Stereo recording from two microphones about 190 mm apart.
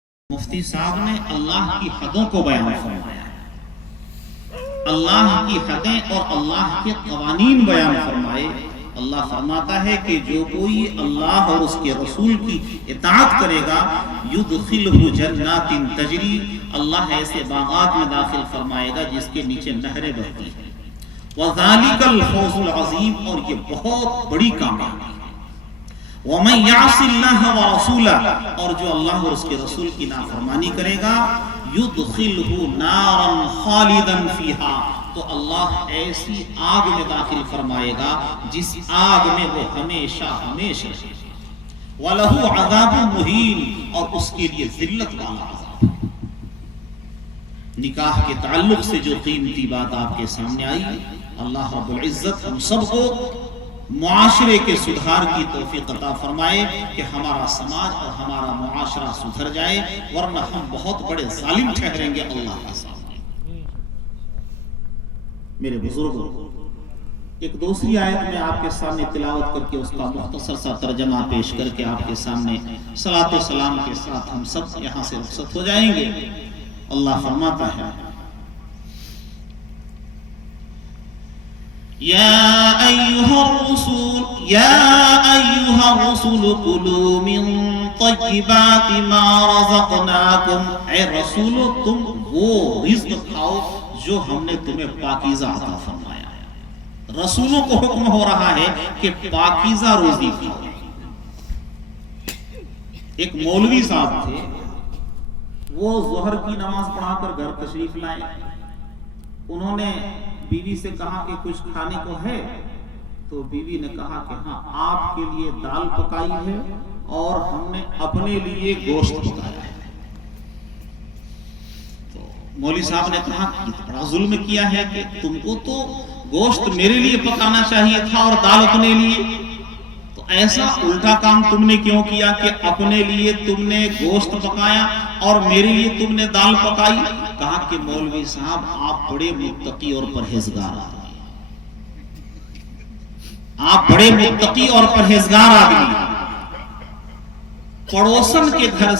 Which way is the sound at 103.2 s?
40° right (ahead or behind).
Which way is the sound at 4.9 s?
30° right (ahead or behind).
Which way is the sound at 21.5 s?
25° right (ahead or behind).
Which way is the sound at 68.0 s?
70° right (ahead or behind).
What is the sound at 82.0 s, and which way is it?
Speech, 40° right (ahead or behind).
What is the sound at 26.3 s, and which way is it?
A man's voice, 30° right (ahead or behind).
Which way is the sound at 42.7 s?
30° right (ahead or behind).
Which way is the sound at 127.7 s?
40° right (ahead or behind).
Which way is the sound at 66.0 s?
10° left (ahead or behind).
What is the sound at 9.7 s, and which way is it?
A man's voice, 25° right (ahead or behind).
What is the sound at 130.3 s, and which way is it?
A man's voice, 40° right (ahead or behind).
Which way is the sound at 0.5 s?
55° right (ahead or behind).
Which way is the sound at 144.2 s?
45° right (ahead or behind).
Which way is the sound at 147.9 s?
40° right (ahead or behind).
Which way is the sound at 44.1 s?
30° right (ahead or behind).